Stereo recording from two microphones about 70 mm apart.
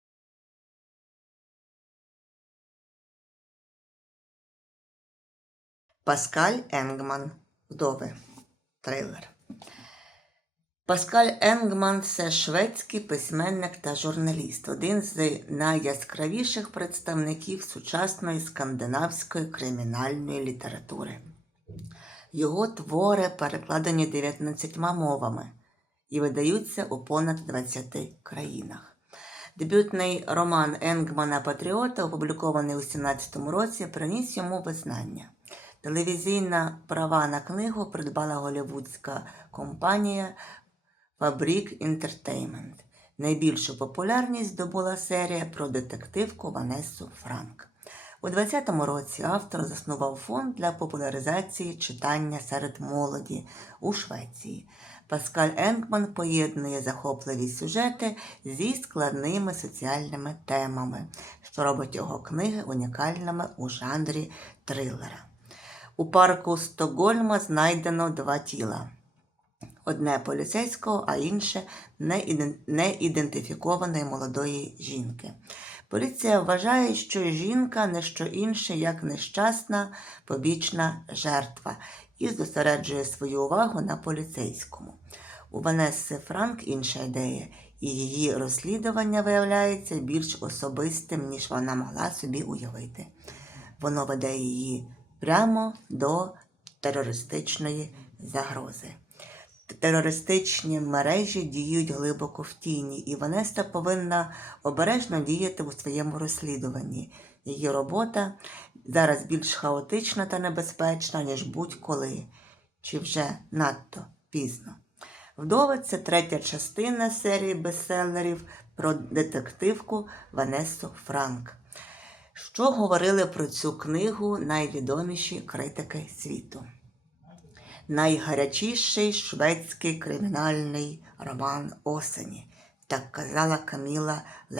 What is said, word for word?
Паскаль Енгман «Вдови» трейлер. Паскаль Енгман – це шведський письменник та журналіст, один з найяскравіших представників сучасної скандинавської кримінальної літератури. Його твори перекладені дев'ятнадцятьма мовами і видаються у понад двадцяти країнах. Дебютний роман Енгмана «Патріоти», опублікований у сімнадцятому році, приніс йому визнання. Телевізійна права на книгу придбала голлівудська компанія Fabric Entertainment. Найбільшу популярність здобула серія про детективку Ванессу Франк. У двадцятому році автор заснував фонд для популяризації читання серед молоді у Швеції. Паскаль Енгман поєднує захопливі сюжети зі складними соціальними темами, що робить його книги унікальними у жанрі трилера. У парку Стокгольма знайдено два тіла. Одне поліцейського, а інше неідентифікованої молодої жінки. Поліція вважає, що жінка не що інше, як нещасна побічна жертва, і зосереджує свою увагу на поліцейському. У Ванесси Франк інша ідея, і її розслідування виявляється більш особистим, ніж вона могла собі уявити. Воно веде її прямо до терористичної загрози. Терористичні мережі діють глибоко в тіні, і Ванесса повинна обережно діяти у своєму розслідуванні. Її робота зараз більш хаотична та небезпечна, ніж будь-коли. Чи вже надто пізно? «Вдови» – це третя частина серії бестселерів про детективку Ванессу Франк. Що говорили про цю книгу найвідоміші критики світу? Найгарячіший шведський кримінальний роман осені, так казала Каміла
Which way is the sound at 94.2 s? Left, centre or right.
Centre.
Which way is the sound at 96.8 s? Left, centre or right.
Centre.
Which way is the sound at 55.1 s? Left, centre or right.
Right.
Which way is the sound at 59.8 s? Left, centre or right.
Centre.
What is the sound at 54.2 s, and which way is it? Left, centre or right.
Speech, centre.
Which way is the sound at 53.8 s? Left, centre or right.
Right.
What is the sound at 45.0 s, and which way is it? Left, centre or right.
Speech, right.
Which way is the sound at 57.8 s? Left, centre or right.
Centre.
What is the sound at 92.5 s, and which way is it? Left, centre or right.
Speech, right.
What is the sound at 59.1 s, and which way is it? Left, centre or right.
Speech, right.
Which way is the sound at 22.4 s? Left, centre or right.
Centre.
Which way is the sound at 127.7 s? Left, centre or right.
Centre.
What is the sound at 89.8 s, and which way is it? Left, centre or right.
Speech, right.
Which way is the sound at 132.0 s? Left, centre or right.
Centre.